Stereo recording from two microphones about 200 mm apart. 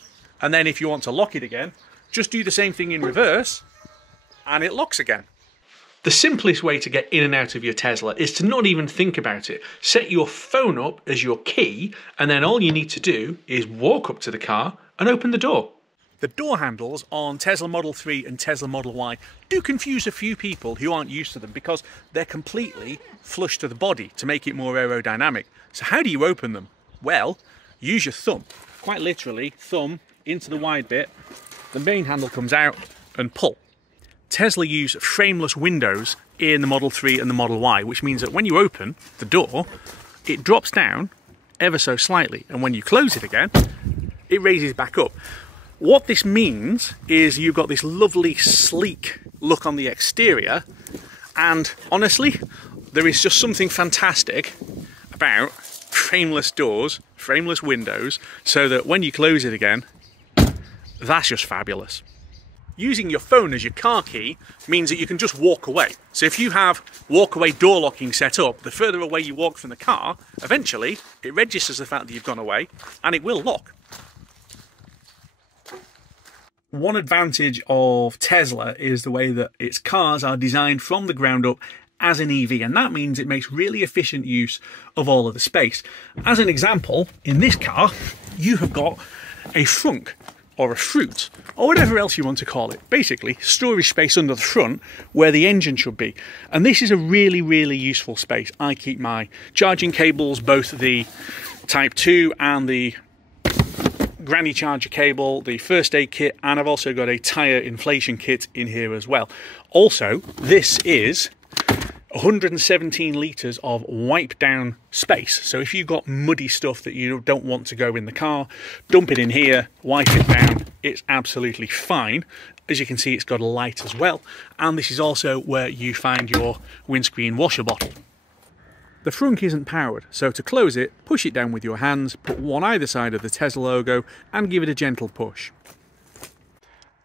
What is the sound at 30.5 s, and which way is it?
Speech, 25° right (ahead or behind).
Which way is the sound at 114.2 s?
5° right (ahead or behind).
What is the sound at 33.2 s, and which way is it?
Speech, centre (ahead or behind).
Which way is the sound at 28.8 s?
35° right (ahead or behind).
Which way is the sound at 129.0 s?
Centre (ahead or behind).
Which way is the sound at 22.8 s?
15° right (ahead or behind).